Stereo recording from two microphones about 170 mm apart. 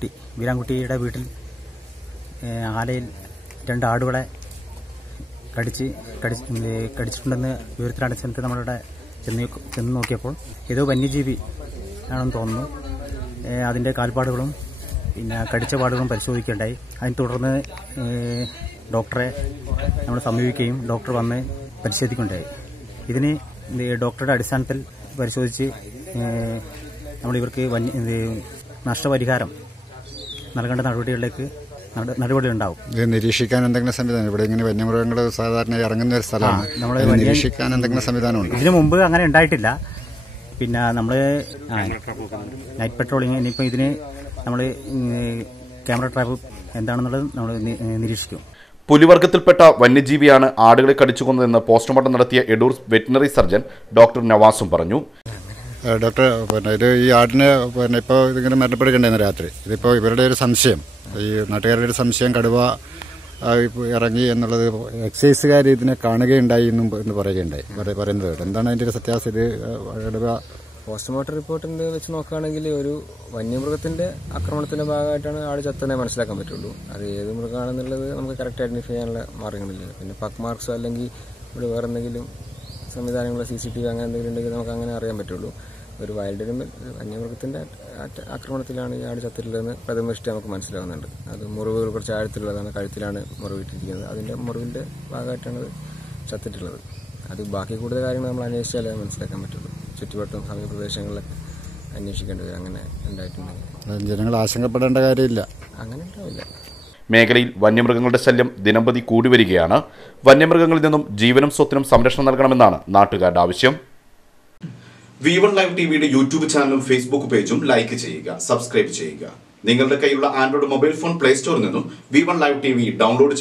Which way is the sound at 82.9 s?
10° left (ahead or behind).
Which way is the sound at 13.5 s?
10° left (ahead or behind).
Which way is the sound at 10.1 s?
15° left (ahead or behind).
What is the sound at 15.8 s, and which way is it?
Speech, 30° left (ahead or behind).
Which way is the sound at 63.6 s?
25° right (ahead or behind).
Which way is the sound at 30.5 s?
15° left (ahead or behind).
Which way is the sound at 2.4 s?
10° left (ahead or behind).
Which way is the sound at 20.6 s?
15° left (ahead or behind).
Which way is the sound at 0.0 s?
5° left (ahead or behind).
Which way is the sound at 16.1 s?
10° left (ahead or behind).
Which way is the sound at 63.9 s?
5° right (ahead or behind).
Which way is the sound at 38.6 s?
15° left (ahead or behind).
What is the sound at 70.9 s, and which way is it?
Speech, 15° left (ahead or behind).